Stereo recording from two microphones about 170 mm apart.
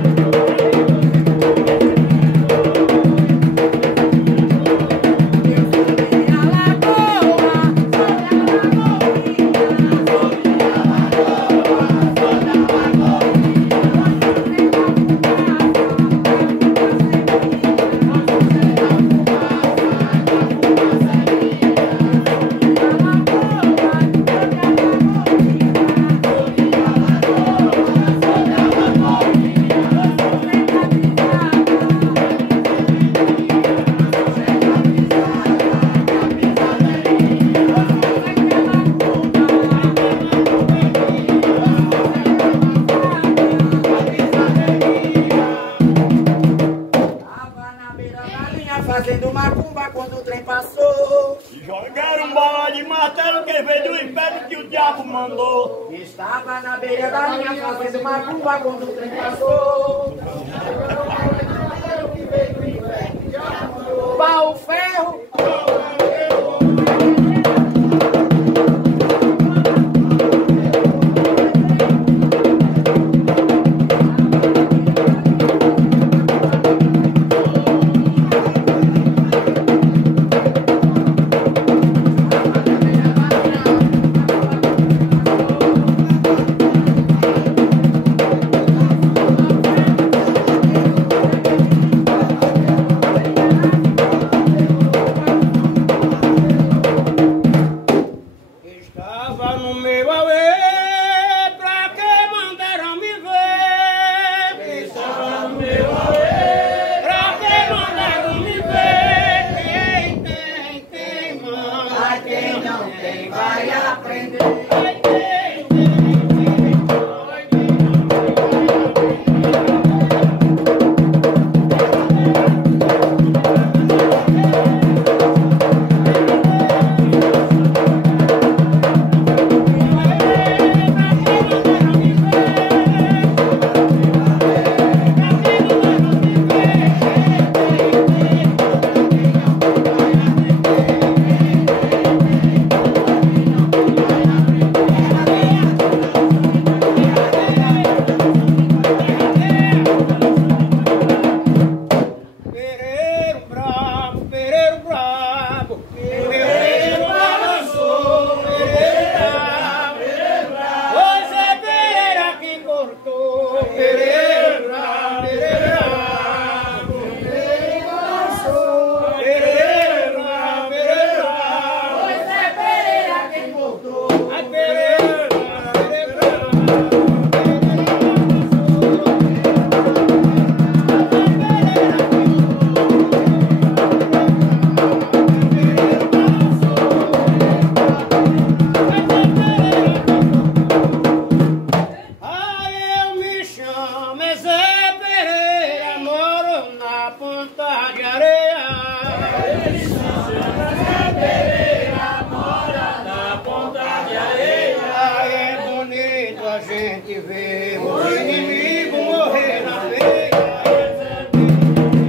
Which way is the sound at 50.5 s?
15° left (ahead or behind).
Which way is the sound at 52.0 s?
40° right (ahead or behind).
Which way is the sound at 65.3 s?
35° right (ahead or behind).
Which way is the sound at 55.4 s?
35° right (ahead or behind).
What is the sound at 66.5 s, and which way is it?
Music, 30° right (ahead or behind).